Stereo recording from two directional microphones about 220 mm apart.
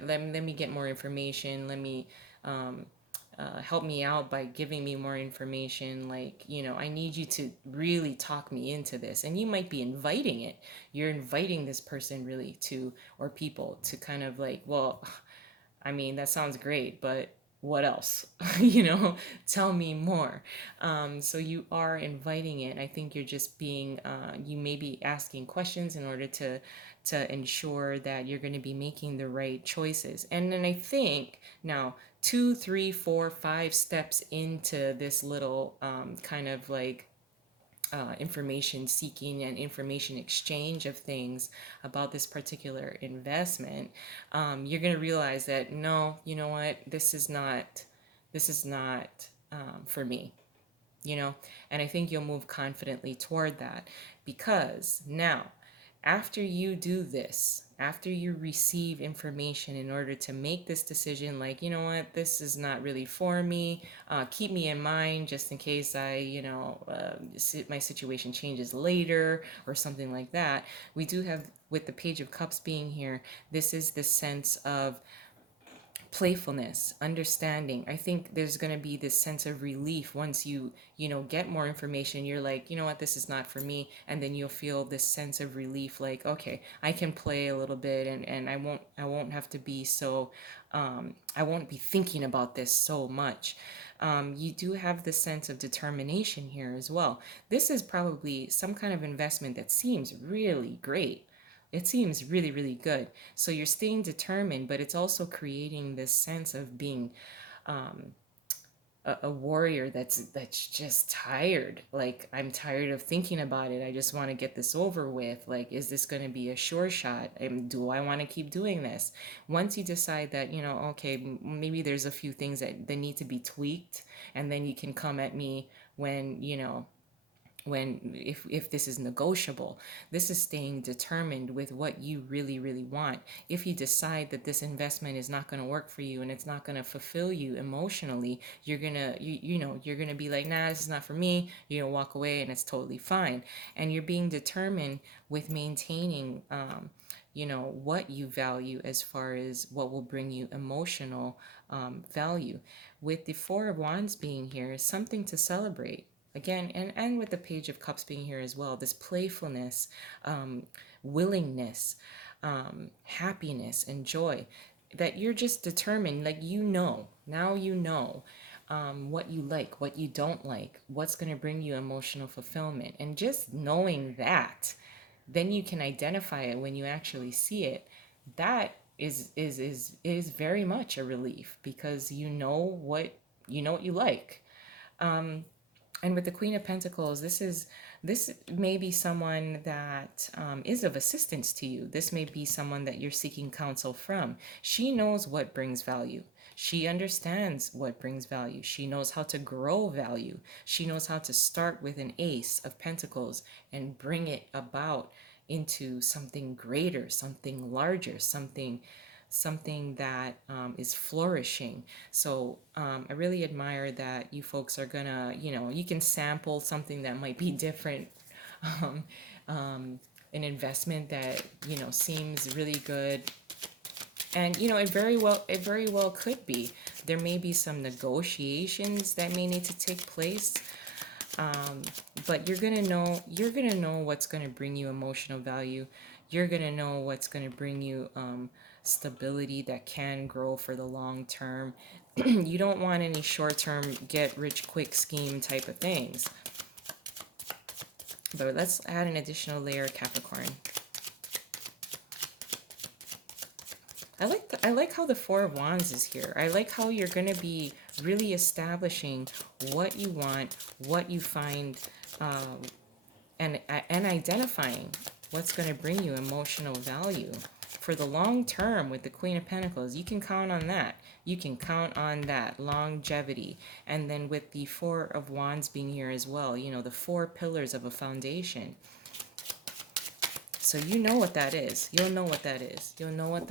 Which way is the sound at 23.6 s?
45° right (ahead or behind).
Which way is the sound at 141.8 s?
50° right (ahead or behind).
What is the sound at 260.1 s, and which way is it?
Speech, 45° right (ahead or behind).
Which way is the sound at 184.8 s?
45° right (ahead or behind).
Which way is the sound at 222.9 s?
45° right (ahead or behind).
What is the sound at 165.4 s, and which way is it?
Speech, 45° right (ahead or behind).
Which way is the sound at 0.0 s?
45° right (ahead or behind).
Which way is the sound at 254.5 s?
45° right (ahead or behind).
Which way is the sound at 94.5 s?
45° right (ahead or behind).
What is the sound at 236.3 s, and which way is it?
Speech, 45° right (ahead or behind).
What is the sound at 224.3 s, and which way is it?
Speech, 45° right (ahead or behind).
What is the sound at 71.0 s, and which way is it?
Speech, 45° right (ahead or behind).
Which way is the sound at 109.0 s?
45° right (ahead or behind).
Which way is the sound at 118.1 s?
40° right (ahead or behind).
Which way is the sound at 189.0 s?
40° right (ahead or behind).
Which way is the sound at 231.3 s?
45° right (ahead or behind).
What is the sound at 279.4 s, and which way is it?
Shuffling cards, 20° right (ahead or behind).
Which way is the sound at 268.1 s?
45° right (ahead or behind).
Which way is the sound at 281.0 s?
45° right (ahead or behind).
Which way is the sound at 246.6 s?
20° right (ahead or behind).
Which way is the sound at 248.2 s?
45° right (ahead or behind).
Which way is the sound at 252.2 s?
20° right (ahead or behind).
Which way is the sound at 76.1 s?
45° right (ahead or behind).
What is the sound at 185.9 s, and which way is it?
Speech, 45° right (ahead or behind).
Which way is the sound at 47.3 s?
45° right (ahead or behind).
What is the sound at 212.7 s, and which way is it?
Speech, 50° right (ahead or behind).